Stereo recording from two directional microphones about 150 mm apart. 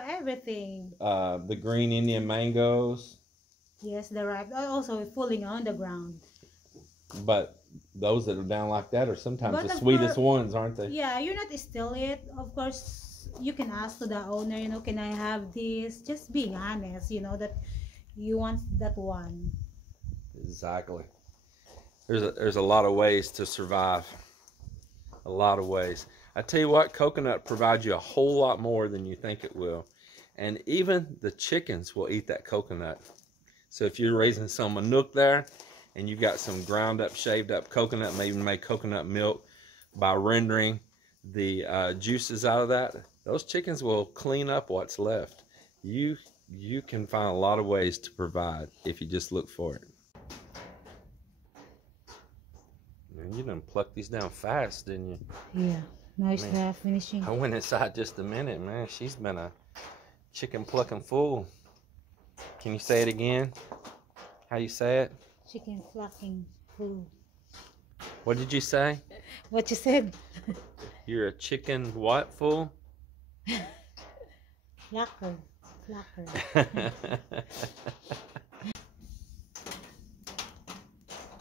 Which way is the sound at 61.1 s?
5° left (ahead or behind).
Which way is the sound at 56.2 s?
40° right (ahead or behind).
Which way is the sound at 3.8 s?
15° left (ahead or behind).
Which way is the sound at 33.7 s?
35° left (ahead or behind).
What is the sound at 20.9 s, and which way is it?
Speech, 25° right (ahead or behind).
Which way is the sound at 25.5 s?
20° left (ahead or behind).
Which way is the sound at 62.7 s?
5° left (ahead or behind).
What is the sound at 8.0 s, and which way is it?
Speech, 30° right (ahead or behind).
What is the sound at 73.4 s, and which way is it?
Gasp, 35° left (ahead or behind).